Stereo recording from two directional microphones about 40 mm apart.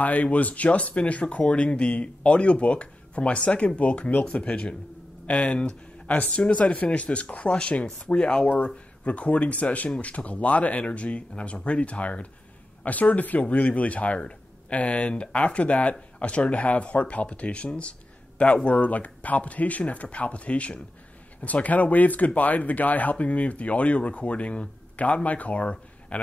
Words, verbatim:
I was just finished recording the audiobook for my second book, Milk the Pigeon. And as soon as I'd finished this crushing three-hour recording session, which took a lot of energy, and I was already tired, I started to feel really, really tired. And after that, I started to have heart palpitations that were like palpitation after palpitation. And so I kind of waved goodbye to the guy helping me with the audio recording, got in my car,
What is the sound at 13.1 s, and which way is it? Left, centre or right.
Speech, left.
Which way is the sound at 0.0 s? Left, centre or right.
Left.